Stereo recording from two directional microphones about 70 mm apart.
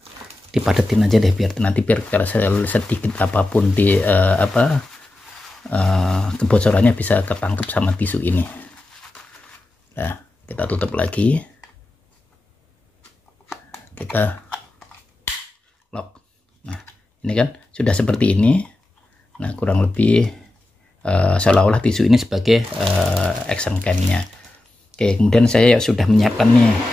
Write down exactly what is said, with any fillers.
dipadetin aja deh biar nanti biar kalau sedikit apapun di uh, apa uh, kebocorannya bisa ketangkep sama tisu ini. Nah, kita tutup lagi, kita lock. Nah, ini kan sudah seperti ini. Nah, kurang lebih uh, seolah-olah tisu ini sebagai uh, action cam-nya. Oke, kemudian saya sudah menyiapkan nih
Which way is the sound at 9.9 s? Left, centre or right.
Left.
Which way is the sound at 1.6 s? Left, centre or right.
Centre.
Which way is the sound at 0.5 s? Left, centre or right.
Centre.